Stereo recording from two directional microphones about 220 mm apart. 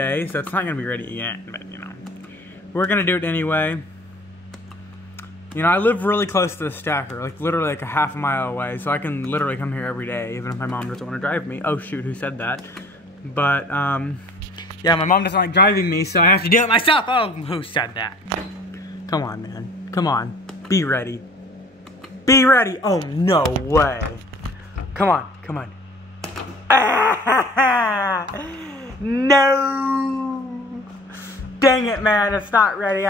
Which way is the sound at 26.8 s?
10° right (ahead or behind).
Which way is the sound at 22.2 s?
10° left (ahead or behind).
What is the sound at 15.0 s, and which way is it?
A man's voice, 50° left (ahead or behind).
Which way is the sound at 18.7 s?
15° left (ahead or behind).